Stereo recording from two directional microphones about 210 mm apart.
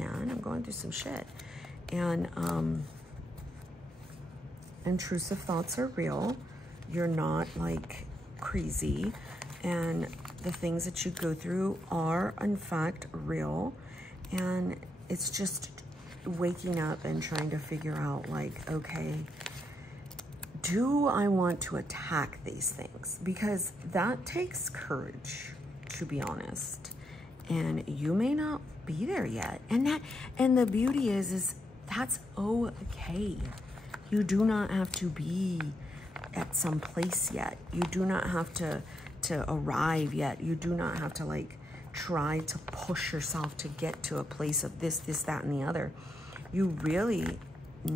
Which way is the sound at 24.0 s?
10° right (ahead or behind).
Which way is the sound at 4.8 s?
15° right (ahead or behind).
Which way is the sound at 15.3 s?
15° right (ahead or behind).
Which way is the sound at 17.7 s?
Centre (ahead or behind).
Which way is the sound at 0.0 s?
Centre (ahead or behind).